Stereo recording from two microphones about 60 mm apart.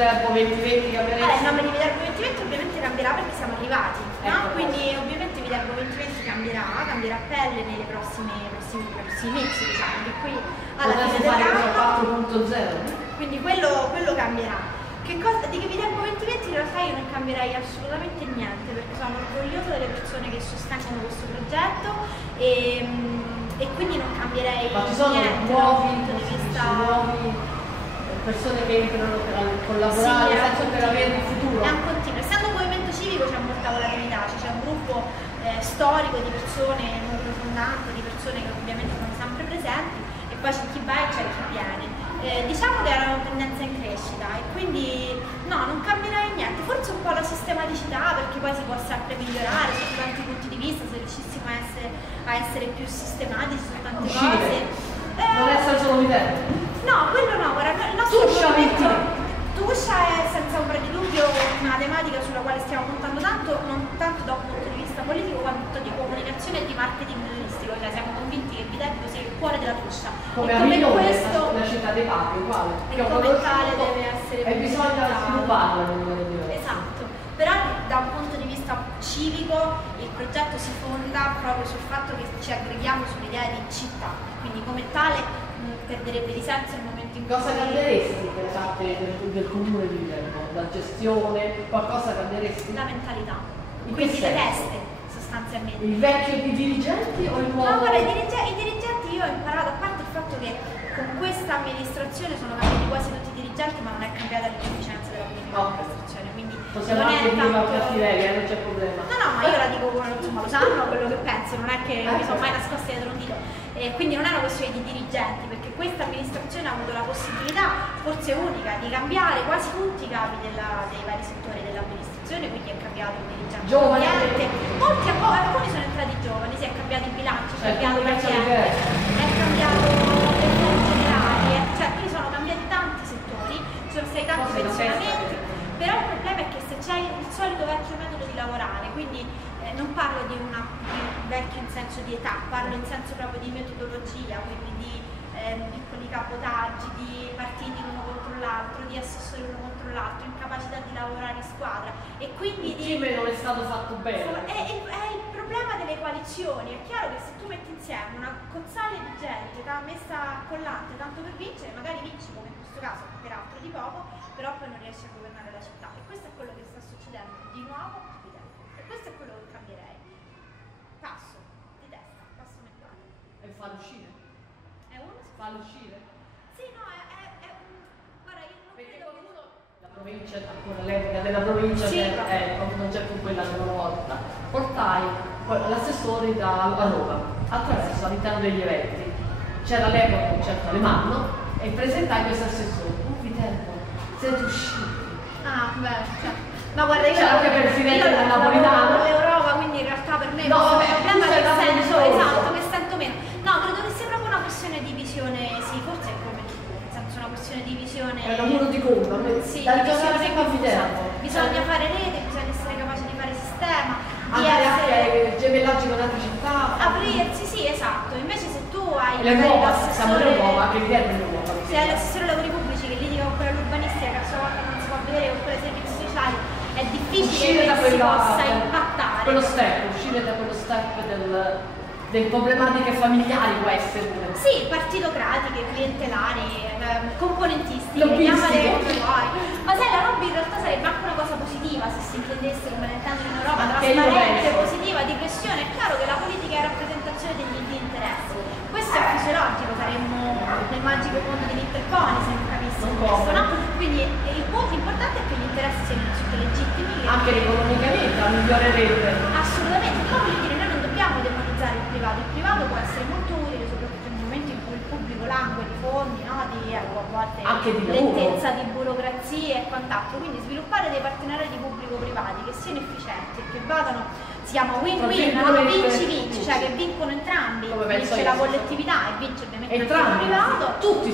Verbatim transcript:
Tempo venti venti cambierà? Allora, il nome di Viterbo venti venti ovviamente cambierà perché siamo arrivati, no? Ecco. Quindi ovviamente Viterbo venti venti cambierà, cambierà pelle nei prossimi, prossimi, prossimi mesi, diciamo, che qui alla fine dell'anno quattro punto zero. Quindi quello, quello cambierà. Che cosa, di che Viterbo venti venti in realtà io non cambierei assolutamente niente, perché sono orgogliosa delle persone che sostengono questo progetto e, e quindi non cambierei Ma ci sono niente nuovi, dal punto di vista nuovi persone che entrano per collaborare, sì, senso per avere un futuro. È un continuo. Essendo un movimento civico c'è molta volatilità, c'è un gruppo eh, storico di persone molto fondante, di persone che ovviamente sono sempre presenti e poi c'è chi va e c'è chi viene. Eh, diciamo che era una tendenza in crescita e quindi no, non cambierei niente, forse un po' la sistematicità perché poi si può sempre migliorare su tanti punti di vista, se riuscissimo a essere, a essere più sistematici su tante Uscire. cose. Eh, non essere solo Viterbo? No, quello no, guarda, il nostro movimento Tuscia è senza ombra di dubbio una tematica sulla quale stiamo puntando tanto, non tanto da un punto di vista politico quanto di comunicazione e di marketing turistico, cioè siamo convinti che Viterbo sia il cuore della Tuscia. Come, come questo, la città dei papi, uguale. E come tale deve essere e bisogna svilupparla. Esatto, però da un punto di vista civico il progetto si fonda proprio sul fatto che ci aggreghiamo sull'idea di città, quindi come tale mh, perderebbe di senso il momento in cui... Cosa cambieresti pensate del, del comune di Viterbo? La gestione, qualcosa cambieresti? La mentalità, in quindi le teste sostanzialmente. Il vecchio di dirigenti o il nuovo? No, guarda, i dirigenti, i dirigenti io ho imparato, a parte il fatto che con questa amministrazione sono cambiati quasi tutti i dirigenti, ma non è cambiata l'efficienza della pubblica oh. amministrazione, quindi possiamo non anche è tanto... cattiveria, non c'è problema. No, no, ma io la dico, insomma, lo sanno quello che penso, non è che eh, mi sono mai nascosta dietro un dito. E quindi non è una questione di dirigenti, perché questa amministrazione ha avuto la possibilità, forse unica, di cambiare quasi tutti i capi della, dei vari settori dell'amministrazione, quindi è cambiato il dirigente. Giovani. Molti, alcuni sono entrati giovani, si è cambiato il bilancio, è cambiato l'ambiente, è cambiato le fonti generali, cioè quindi sono cambiati tanti settori, ci sono stati tanti pensionamenti, però il problema è che se c'è il solito vecchio metodo di lavorare, quindi eh, non parlo di, una, di vecchio in senso di età, parlo in senso proprio di metodologia, quindi di eh, piccoli capotaggi, di partiti l'uno contro l'altro, di assessori l'uno contro l'altro, incapacità di lavorare in squadra e quindi di... non è stato fatto bene. È, è, è il problema delle coalizioni, è chiaro che se tu metti insieme una cozzaglia di gente messa collante tanto per vincere, magari vinci come in questo caso, peraltro di poco, però poi non riesci a governare la città e questo è quello che sta succedendo di nuovo a Viterbo e questo è quello che cambierei. Passo di testa, passo mentale. E farlo uscire? È uno? Farlo uscire? Sì, no, è, è, è un... guarda, io non perché credo qualcuno... che... La provincia, ancora l'epoca della provincia, sì, che è, non c'è più quella di una volta. Portai l'assessore da a Roma, attraverso all'interno degli eventi. C'era l'epoca un certo Alemanno e presentai questo assessore. Un Viterbo, siete usciti. Ah, beh, cioè, ma guarda, io c'era anche per il Presidente della Napolitano l'Europa, quindi in realtà per me no, è un problema che sento, esatto, che sento meno. No, credo che sia proprio una questione di visione, sì, forse è come tu, nel senso una questione di visione. È un muro di conto, sì, di visione confusa. Bisogna fare rete, bisogna essere capaci di fare sistema, di essere gemellaggi con altre città. Aprirsi, sì, esatto. Invece se tu hai l'Europa, siamo l'Europa, che viene l'Europa. Se hai l'assessore ai lavori pubblici che litiga con quella urbanistica che a sua volta non si può vedere con quelle servizi sociali, è difficile che si possa impattare. Quello step, uscire da quello step del, delle problematiche familiari può essere. Sì, partitocratiche, clientelari, eh, componentistiche, chiamale come vuoi. Ma sai, la roba in realtà sarebbe anche una cosa positiva se si intendesse come intendo in Europa, trasparente, positiva, di pressione. È chiaro che la politica è rappresentazione degli interessi. Questo è fisiologico, saremmo nel magico mondo dell'Interpone se non capissimo questo, no? Quindi il punto importante è che gli interessi siano innanzitutto legittimi. Anche economicamente, a migliorerebbe. Assolutamente, però voglio dire, noi non dobbiamo demonizzare il privato, il privato può essere molto utile, soprattutto nel momento in cui il pubblico langue di fondi, no? Di ecco, a volte anche di lentezza di burocrazia e quant'altro, quindi sviluppare dei partenariati pubblico-privati che siano efficienti e che vadano, si chiama win-win, non vinci-vinci, cioè che vincono entrambi, vince la collettività e vince ovviamente il privato. Tutti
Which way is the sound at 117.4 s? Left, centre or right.
Centre.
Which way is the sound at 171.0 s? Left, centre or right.
Centre.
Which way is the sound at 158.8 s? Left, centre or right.
Centre.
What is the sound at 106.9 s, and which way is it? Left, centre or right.
A woman's voice, centre.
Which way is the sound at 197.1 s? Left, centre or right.
Centre.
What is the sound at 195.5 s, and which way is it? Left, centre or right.
A woman's voice, centre.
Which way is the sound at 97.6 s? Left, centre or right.
Centre.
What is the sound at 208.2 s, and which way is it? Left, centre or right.
A woman's voice, centre.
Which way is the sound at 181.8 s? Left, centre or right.
Centre.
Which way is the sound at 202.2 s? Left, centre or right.
Centre.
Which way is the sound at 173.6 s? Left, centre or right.
Centre.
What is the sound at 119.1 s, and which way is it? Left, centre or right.
A woman's voice, centre.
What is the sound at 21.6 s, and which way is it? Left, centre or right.
A woman's voice, centre.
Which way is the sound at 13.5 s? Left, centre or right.
Centre.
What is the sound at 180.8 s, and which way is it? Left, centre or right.
A man's voice, centre.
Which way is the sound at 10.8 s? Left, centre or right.
Centre.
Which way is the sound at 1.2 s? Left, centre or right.
Centre.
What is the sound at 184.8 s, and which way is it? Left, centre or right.
A man's voice, centre.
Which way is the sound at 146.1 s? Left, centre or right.
Centre.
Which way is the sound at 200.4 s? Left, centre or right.
Centre.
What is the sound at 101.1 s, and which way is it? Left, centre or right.
A woman's voice, centre.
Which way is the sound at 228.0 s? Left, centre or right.
Centre.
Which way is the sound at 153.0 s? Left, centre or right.
Centre.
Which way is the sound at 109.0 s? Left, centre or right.
Centre.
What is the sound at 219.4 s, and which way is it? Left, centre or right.
A woman's voice, centre.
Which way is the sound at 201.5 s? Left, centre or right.
Centre.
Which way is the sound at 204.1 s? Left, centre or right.
Centre.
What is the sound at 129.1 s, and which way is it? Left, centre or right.
Vehicle, left.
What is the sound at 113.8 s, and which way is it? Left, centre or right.
A woman's voice, centre.